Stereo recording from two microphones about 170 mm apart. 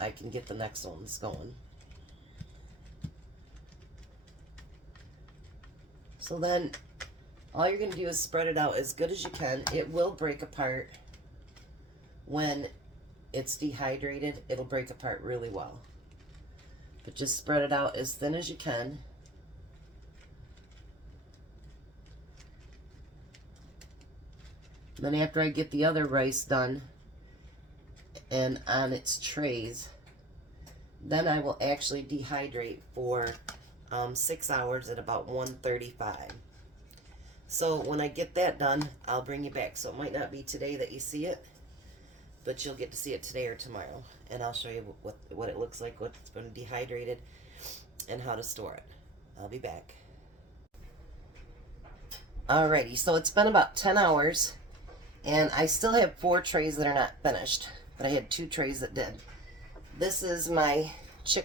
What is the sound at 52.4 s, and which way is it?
Speech, 30° right (ahead or behind).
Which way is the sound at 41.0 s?
45° right (ahead or behind).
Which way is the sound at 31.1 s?
30° right (ahead or behind).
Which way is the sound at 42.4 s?
45° right (ahead or behind).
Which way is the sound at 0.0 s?
30° right (ahead or behind).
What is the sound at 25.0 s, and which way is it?
Speech, 25° right (ahead or behind).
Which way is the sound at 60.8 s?
30° right (ahead or behind).